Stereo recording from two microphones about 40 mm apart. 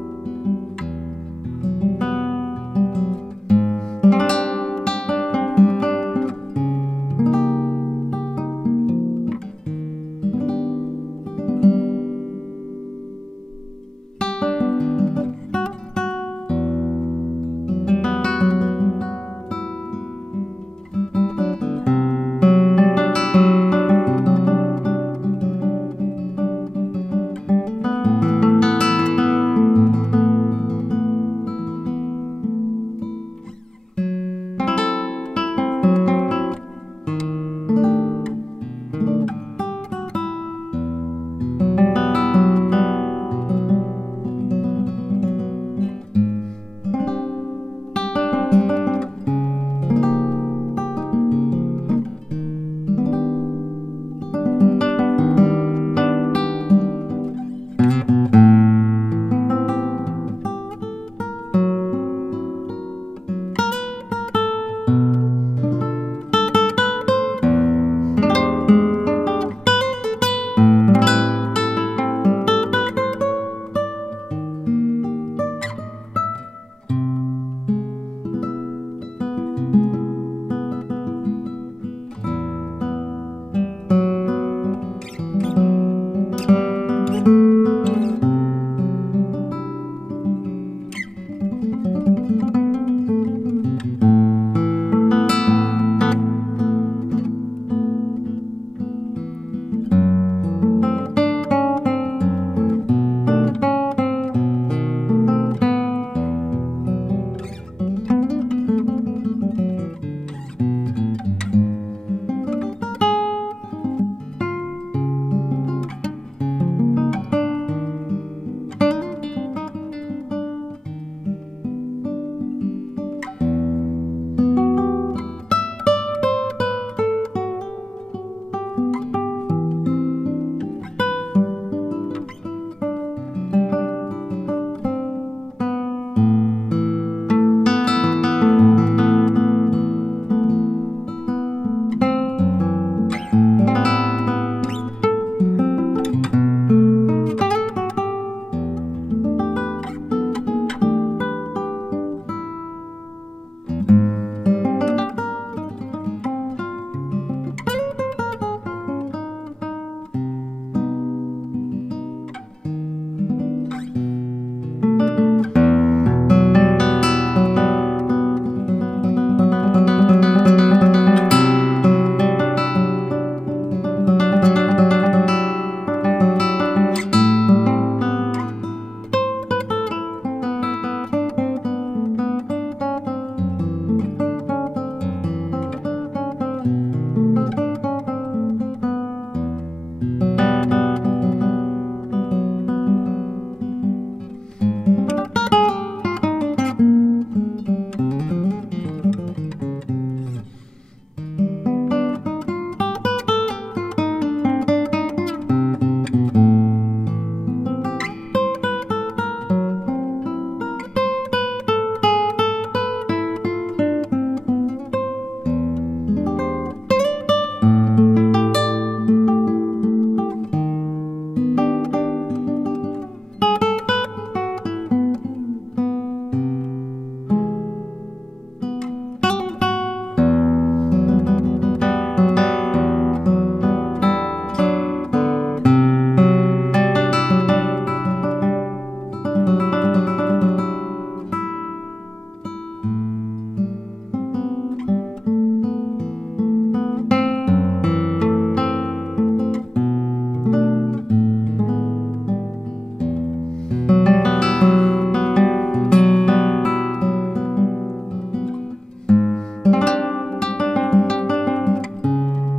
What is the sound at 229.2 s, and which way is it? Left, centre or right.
Guitar, centre.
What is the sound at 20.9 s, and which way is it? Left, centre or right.
Guitar, centre.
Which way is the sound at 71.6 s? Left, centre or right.
Centre.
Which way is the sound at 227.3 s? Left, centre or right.
Centre.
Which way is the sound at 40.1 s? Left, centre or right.
Centre.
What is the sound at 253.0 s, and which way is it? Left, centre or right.
Music, centre.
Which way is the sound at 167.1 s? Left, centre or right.
Centre.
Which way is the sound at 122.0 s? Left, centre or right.
Centre.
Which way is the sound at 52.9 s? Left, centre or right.
Centre.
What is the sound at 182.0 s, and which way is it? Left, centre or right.
Guitar, centre.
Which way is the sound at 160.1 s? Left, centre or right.
Centre.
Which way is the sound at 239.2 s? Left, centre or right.
Centre.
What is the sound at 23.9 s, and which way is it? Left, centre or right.
Music, centre.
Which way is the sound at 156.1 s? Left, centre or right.
Centre.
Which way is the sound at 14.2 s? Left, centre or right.
Centre.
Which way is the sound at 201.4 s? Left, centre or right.
Centre.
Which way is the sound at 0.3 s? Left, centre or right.
Centre.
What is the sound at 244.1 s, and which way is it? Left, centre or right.
Guitar, centre.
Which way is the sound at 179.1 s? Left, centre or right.
Centre.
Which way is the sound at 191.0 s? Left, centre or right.
Centre.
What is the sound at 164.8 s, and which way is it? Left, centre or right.
Guitar, centre.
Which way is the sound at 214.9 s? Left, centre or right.
Centre.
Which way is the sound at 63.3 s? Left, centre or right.
Centre.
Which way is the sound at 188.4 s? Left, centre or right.
Centre.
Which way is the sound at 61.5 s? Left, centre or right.
Centre.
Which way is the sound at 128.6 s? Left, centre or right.
Centre.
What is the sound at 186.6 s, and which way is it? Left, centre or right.
Music, centre.